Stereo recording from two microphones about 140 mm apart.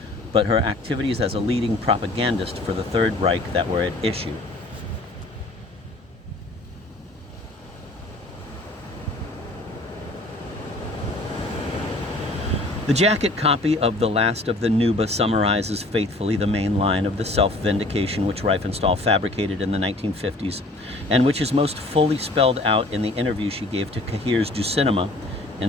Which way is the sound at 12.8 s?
50° right (ahead or behind).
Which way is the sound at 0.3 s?
45° right (ahead or behind).